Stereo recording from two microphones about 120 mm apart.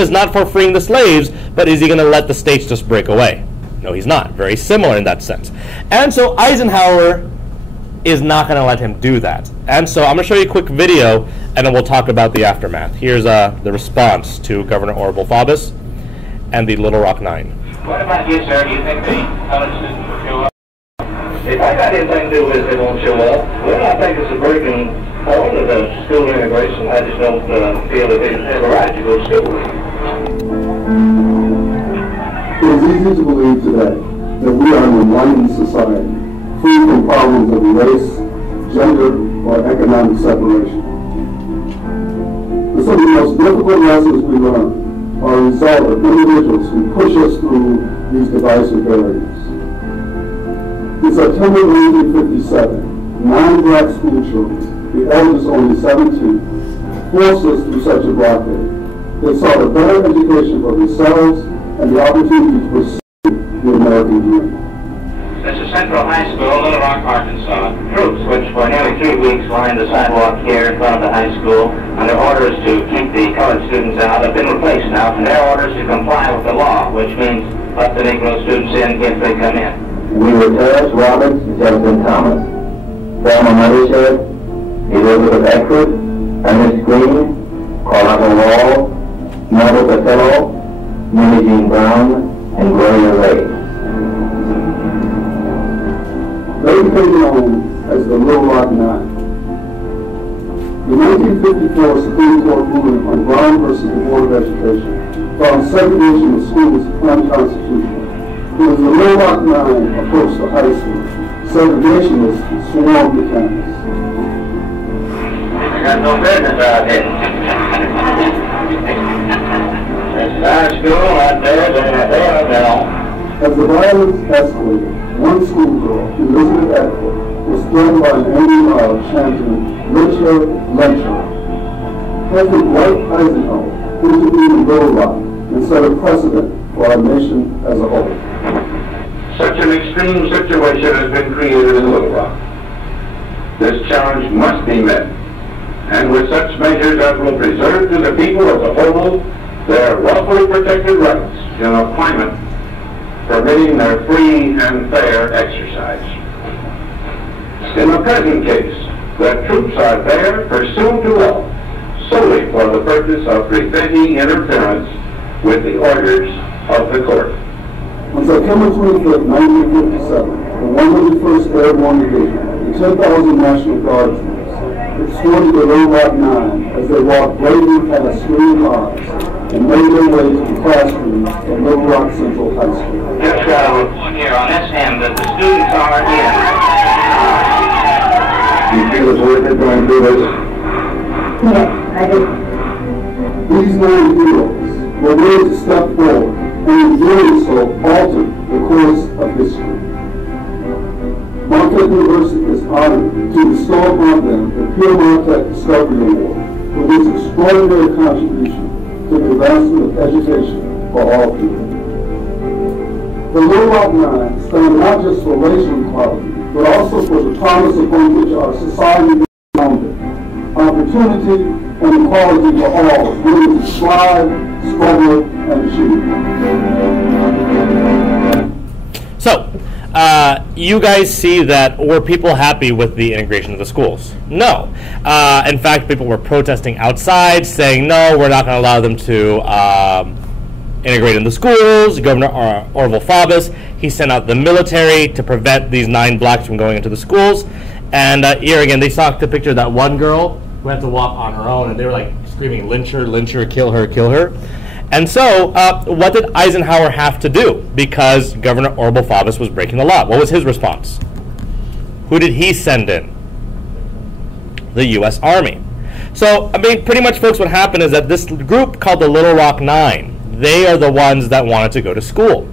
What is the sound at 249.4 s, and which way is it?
Speech, 15° left (ahead or behind).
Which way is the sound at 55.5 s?
15° left (ahead or behind).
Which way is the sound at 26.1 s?
25° left (ahead or behind).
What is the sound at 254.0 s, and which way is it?
A man's voice, 15° left (ahead or behind).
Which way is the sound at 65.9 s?
20° left (ahead or behind).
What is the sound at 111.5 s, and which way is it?
Speech, 25° left (ahead or behind).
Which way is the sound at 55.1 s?
20° left (ahead or behind).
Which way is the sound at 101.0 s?
15° left (ahead or behind).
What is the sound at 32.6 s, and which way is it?
Speech, 20° left (ahead or behind).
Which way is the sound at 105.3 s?
15° left (ahead or behind).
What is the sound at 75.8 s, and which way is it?
Speech, 20° left (ahead or behind).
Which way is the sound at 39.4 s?
20° left (ahead or behind).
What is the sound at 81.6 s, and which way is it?
A man's voice, 20° left (ahead or behind).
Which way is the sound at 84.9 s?
15° left (ahead or behind).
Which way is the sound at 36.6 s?
15° left (ahead or behind).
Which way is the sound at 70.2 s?
15° left (ahead or behind).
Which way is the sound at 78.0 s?
20° left (ahead or behind).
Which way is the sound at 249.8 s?
30° left (ahead or behind).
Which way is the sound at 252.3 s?
55° left (ahead or behind).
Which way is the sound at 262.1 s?
Centre (ahead or behind).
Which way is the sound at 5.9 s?
15° left (ahead or behind).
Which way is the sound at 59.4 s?
10° left (ahead or behind).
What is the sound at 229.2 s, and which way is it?
Speech, 5° left (ahead or behind).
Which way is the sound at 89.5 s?
15° left (ahead or behind).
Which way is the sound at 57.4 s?
20° left (ahead or behind).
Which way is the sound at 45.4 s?
15° left (ahead or behind).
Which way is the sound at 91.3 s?
20° left (ahead or behind).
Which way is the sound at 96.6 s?
15° left (ahead or behind).